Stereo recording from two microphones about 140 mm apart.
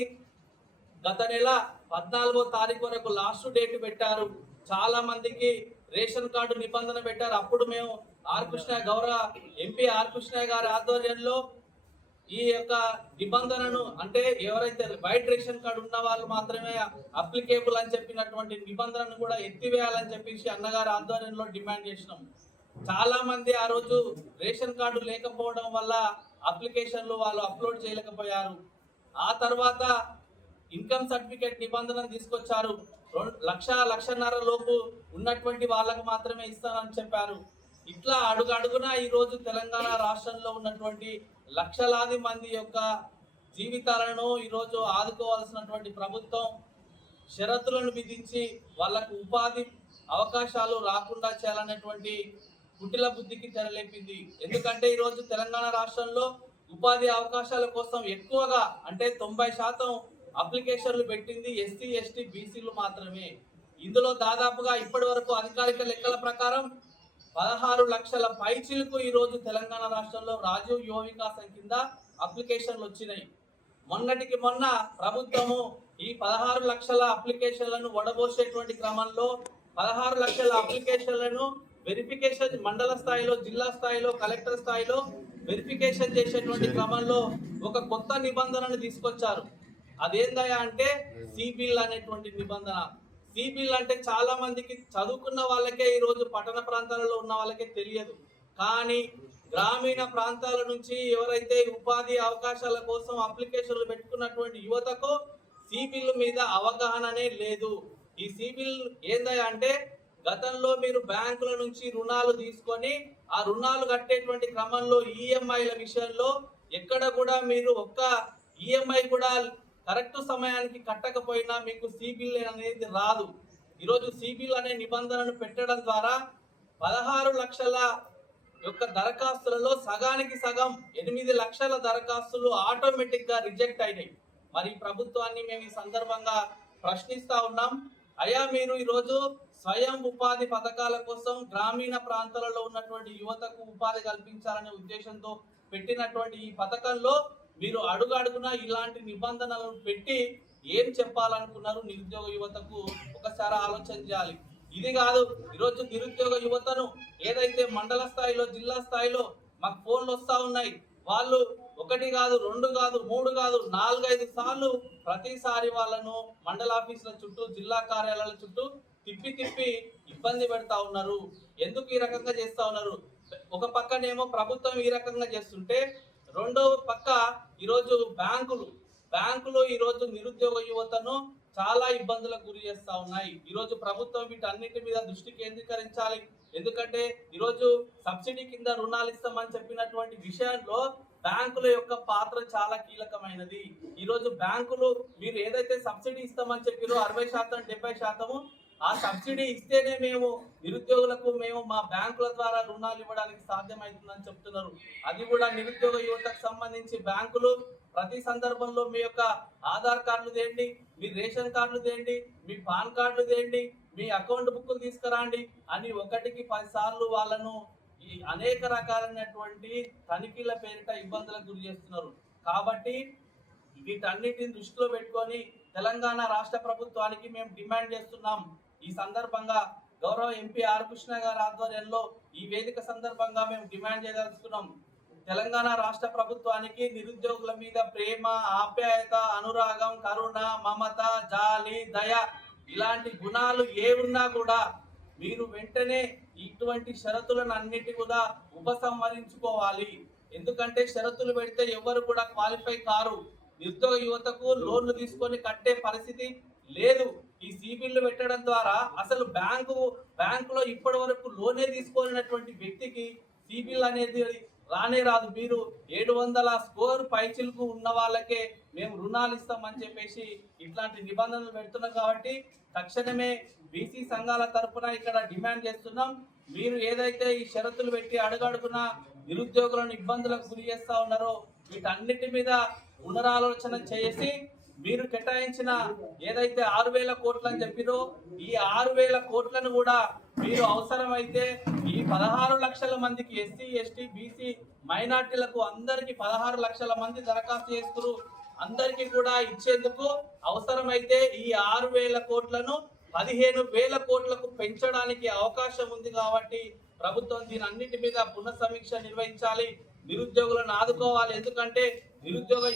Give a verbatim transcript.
గత నెల పద్నాలుగో తారీఖు వరకు లాస్ట్ డేట్ పెట్టారు. చాలా మందికి రేషన్ కార్డు నిబంధన పెట్టారు. అప్పుడు మేము ఆర్ కృష్ణ గౌరవ ఎంపీ ఆర్ కృష్ణ గారి ఆధ్వర్యంలో ఈ యొక్క నిబంధనను అంటే ఎవరైతే వైట్ రేషన్ కార్డు ఉన్న వాళ్ళు మాత్రమే అప్లికేబుల్ అని చెప్పినటువంటి నిబంధనను కూడా ఎత్తివేయాలని చెప్పేసి అన్నగారి ఆధ్వర్యంలో డిమాండ్ చేసినాం. చాలా మంది ఆ రోజు రేషన్ కార్డు లేకపోవడం వల్ల అప్లికేషన్లు వాళ్ళు అప్లోడ్ చేయలేకపోయారు. ఆ తర్వాత ఇన్కమ్ సర్టిఫికేట్ నిబంధన తీసుకొచ్చారు. లక్ష లక్షన్నర లోపు ఉన్నటువంటి వాళ్ళకు మాత్రమే ఇస్తానని చెప్పారు. ఇట్లా అడుగు అడుగున ఈరోజు తెలంగాణ రాష్ట్రంలో ఉన్నటువంటి లక్షలాది మంది యొక్క జీవితాలను ఈరోజు ఆదుకోవాల్సినటువంటి ప్రభుత్వం షరతులను విధించి వాళ్ళకు ఉపాధి అవకాశాలు రాకుండా చేయాలనేటువంటి కుటిల బుద్ధికి తెరలేపింది. ఎందుకంటే ఈరోజు తెలంగాణ రాష్ట్రంలో ఉపాధి అవకాశాల కోసం ఎక్కువగా అంటే తొంభై శాతం అప్లికేషన్లు పెట్టింది ఎస్సీ ఎస్టీ బీసీలు మాత్రమే. ఇందులో దాదాపుగా ఇప్పటి వరకు అధికారిక లెక్కల ప్రకారం పదహారు లక్షల పైచిలకు ఈరోజు తెలంగాణ రాష్ట్రంలో రాజీవ్ యువ వికాసం కింద అప్లికేషన్లు వచ్చినాయి. మొన్నటికి మొన్న ప్రభుత్వము ఈ పదహారు లక్షల అప్లికేషన్లను వడబోసేటువంటి క్రమంలో పదహారు లక్షల అప్లికేషన్లను వెరిఫికేషన్ మండల స్థాయిలో జిల్లా స్థాయిలో కలెక్టర్ స్థాయిలో వెరిఫికేషన్ చేసేటువంటి క్రమంలో ఒక కొత్త నిబంధనను తీసుకొచ్చారు. అదేందయ్యా అంటే సిబిల్ అనేటువంటి నిబంధన. సిబిల్ అంటే చాలా మందికి చదువుకున్న వాళ్ళకే ఈరోజు పట్టణ ప్రాంతాలలో ఉన్న వాళ్ళకే తెలియదు. కానీ గ్రామీణ ప్రాంతాల నుంచి ఎవరైతే ఉపాధి అవకాశాల కోసం అప్లికేషన్లు పెట్టుకున్నటువంటి యువతకు సిబిల్ మీద అవగాహననే లేదు. ఈ సిబిల్ ఏందయ్యా అంటే గతంలో మీరు బ్యాంకుల నుంచి రుణాలు తీసుకొని ఆ రుణాలు కట్టేటువంటి క్రమంలో ఈఎంఐల విషయంలో ఎక్కడ కూడా మీరు ఒక్క ఈఎంఐ కూడా కరెక్ట్ సమయానికి కట్టకపోయినా మీకు సిబిల్ అనేది రాదు. ఈరోజు సిబిల్ అనే నిబంధనను పెట్టడం ద్వారా పదహారు లక్షల యొక్క దరఖాస్తులలో సగానికి సగం ఎనిమిది లక్షల దరఖాస్తులు ఆటోమేటిక్ గా రిజెక్ట్ అయినాయి. మరి ప్రభుత్వాన్ని మేము ఈ సందర్భంగా ప్రశ్నిస్తా ఉన్నాం. అయ్యా మీరు ఈరోజు స్వయం ఉపాధి పథకాల కోసం గ్రామీణ ప్రాంతాలలో ఉన్నటువంటి యువతకు ఉపాధి కల్పించాలనే ఉద్దేశంతో పెట్టినటువంటి ఈ పథకంలో మీరు అడుగు అడుగున ఇలాంటి నిబంధనలను పెట్టి ఏం చెప్పాలనుకున్నారు నిరుద్యోగ యువతకు ఒకసారి ఆలోచన చేయాలి. ఇది కాదు ఈరోజు నిరుద్యోగ యువతను ఏదైతే మండల స్థాయిలో జిల్లా స్థాయిలో మాకు ఫోన్లు వస్తా ఉన్నాయి. వాళ్ళు ఒకటి కాదు రెండు కాదు మూడు కాదు నాలుగైదు సార్లు ప్రతిసారి వాళ్ళను మండల ఆఫీసుల చుట్టూ జిల్లా కార్యాలయాల చుట్టూ తిప్పి తిప్పి ఇబ్బంది పెడతా ఉన్నారు. ఎందుకు ఈ రకంగా చేస్తా ఉన్నారు? ఒక పక్కనేమో ప్రభుత్వం ఈ రకంగా చేస్తుంటే రెండవ పక్క ఈరోజు బ్యాంకులు బ్యాంకులు ఈరోజు నిరుద్యోగ యువతను చాలా ఇబ్బందులకు గురి చేస్తా ఉన్నాయి. ఈరోజు ప్రభుత్వం వీటన్నిటి మీద దృష్టి కేంద్రీకరించాలి. ఎందుకంటే ఈరోజు సబ్సిడీ కింద రుణాలు ఇస్తామని చెప్పినటువంటి విషయంలో బ్యాంకుల యొక్క పాత్ర చాలా కీలకమైనది. ఈరోజు బ్యాంకులు మీరు ఏదైతే సబ్సిడీ ఇస్తామని చెప్పారో అరవై శాతం డెబ్బై శాతము ఆ సబ్సిడీ ఇస్తేనే మేము నిరుద్యోగులకు మేము మా బ్యాంకుల ద్వారా రుణాలు ఇవ్వడానికి సాధ్యమవుతుందని చెప్తున్నారు. అది కూడా నిరుద్యోగ యువతకు సంబంధించి బ్యాంకులు ప్రతి సందర్భంలో మీ యొక్క ఆధార్ కార్డులు తేండి, మీ రేషన్ కార్డులు తేండి, మీ పాన్ కార్డులు తేండి, మీ అకౌంట్ బుక్లు తీసుకురండి అని ఒకటికి పది సార్లు వాళ్ళను ఈ అనేక రకాలైనటువంటి తనిఖీల పేరిట ఇబ్బందులకు గురి చేస్తున్నారు. కాబట్టి వీటన్నిటిని దృష్టిలో పెట్టుకొని తెలంగాణ రాష్ట్ర ప్రభుత్వానికి మేము డిమాండ్ చేస్తున్నాం. ఈ సందర్భంగా గౌరవ ఎంపీ ఆర్ కృష్ణ గారి ఆధ్వర్యంలో ఈ వేదిక సందర్భంగా మేము డిమాండ్ చేయదలుచుకున్నాం. తెలంగాణ రాష్ట్ర ప్రభుత్వానికి నిరుద్యోగుల మీద ప్రేమ, ఆప్యాయత, అనురాగం, కరుణ, మమత, జాలి, దయ ఇలాంటి గుణాలు ఏ ఉన్నా కూడా మీరు వెంటనే ఇటువంటి షరతులను అన్నిటి కూడా ఉపసంహరించుకోవాలి. ఎందుకంటే షరతులు పెడితే ఎవరు కూడా క్వాలిఫై కారు. నిరుద్యోగ యువతకు లోన్లు తీసుకొని కట్టే పరిస్థితి లేదు. ఈ సిబిల్లు పెట్టడం ద్వారా అసలు బ్యాంకు బ్యాంకులో ఇప్పటి వరకు లోనే తీసుకున్నటువంటి వ్యక్తికి సిబిల్ అనేది రానే రాదు. మీరు ఏడు వందల స్కోర్ పైచిలకు ఉన్న వాళ్ళకే మేము రుణాలు ఇస్తామని చెప్పేసి ఇట్లాంటి నిబంధనలు పెడుతున్నాం. కాబట్టి తక్షణమే బీసీ సంఘాల తరఫున ఇక్కడ డిమాండ్ చేస్తున్నాం. మీరు ఏదైతే ఈ షరతులు పెట్టి అడుగడుగున నిరుద్యోగులను ఇబ్బందులకు గురి చేస్తా ఉన్నారో వీటన్నిటి మీద పునరాలోచన చేసి మీరు కేటాయించిన ఏదైతే ఆరు వేల కోట్లు అని చెప్పిరో ఈ ఆరు వేల కోట్లను కూడా మీరు అవసరమైతే ఈ పదహారు లక్షల మందికి ఎస్సీ ఎస్టీ బీసీ మైనార్టీలకు అందరికి పదహారు లక్షల మంది దరఖాస్తు చేసుకురు అందరికీ కూడా ఇచ్చేందుకు అవసరమైతే ఈ ఆరు వేల కోట్లను పదిహేను వేల కోట్లకు పెంచడానికి అవకాశం ఉంది. కాబట్టి ప్రభుత్వం దీని అన్నిటి మీద పునఃసమీక్ష నిర్వహించాలి, నిరుద్యోగులను ఆదుకోవాలి. ఎందుకంటే నిరుద్యోగ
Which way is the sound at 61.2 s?
40° left (ahead or behind).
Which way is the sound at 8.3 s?
40° left (ahead or behind).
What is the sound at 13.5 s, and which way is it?
A man's voice, 40° left (ahead or behind).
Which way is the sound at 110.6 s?
Centre (ahead or behind).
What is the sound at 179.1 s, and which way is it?
A man's voice, centre (ahead or behind).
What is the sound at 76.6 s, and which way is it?
A man's voice, 10° left (ahead or behind).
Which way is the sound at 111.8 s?
Centre (ahead or behind).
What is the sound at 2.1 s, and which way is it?
A man's voice, 5° left (ahead or behind).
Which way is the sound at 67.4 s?
40° left (ahead or behind).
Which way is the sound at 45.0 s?
5° left (ahead or behind).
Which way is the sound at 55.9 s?
40° left (ahead or behind).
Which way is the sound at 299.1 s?
Centre (ahead or behind).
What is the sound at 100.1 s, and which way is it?
Speech, centre (ahead or behind).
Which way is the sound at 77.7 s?
Centre (ahead or behind).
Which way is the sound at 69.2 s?
40° left (ahead or behind).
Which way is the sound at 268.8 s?
Centre (ahead or behind).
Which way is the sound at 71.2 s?
40° left (ahead or behind).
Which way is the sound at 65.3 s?
40° left (ahead or behind).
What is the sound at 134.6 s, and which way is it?
A man's voice, centre (ahead or behind).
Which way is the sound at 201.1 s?
Centre (ahead or behind).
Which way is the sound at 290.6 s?
5° left (ahead or behind).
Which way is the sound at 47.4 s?
5° left (ahead or behind).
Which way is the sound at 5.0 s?
Centre (ahead or behind).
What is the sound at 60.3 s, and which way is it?
A man's voice, centre (ahead or behind).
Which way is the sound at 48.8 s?
40° left (ahead or behind).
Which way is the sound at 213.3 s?
Centre (ahead or behind).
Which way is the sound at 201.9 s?
Centre (ahead or behind).